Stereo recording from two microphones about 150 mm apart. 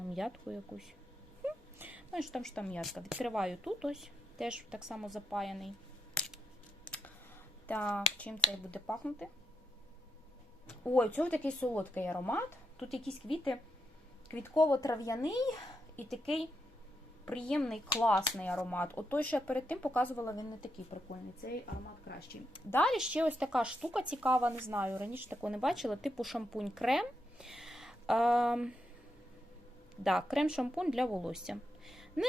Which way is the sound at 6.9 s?
10° left (ahead or behind).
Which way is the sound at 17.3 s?
5° left (ahead or behind).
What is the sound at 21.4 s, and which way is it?
Speech, 90° left.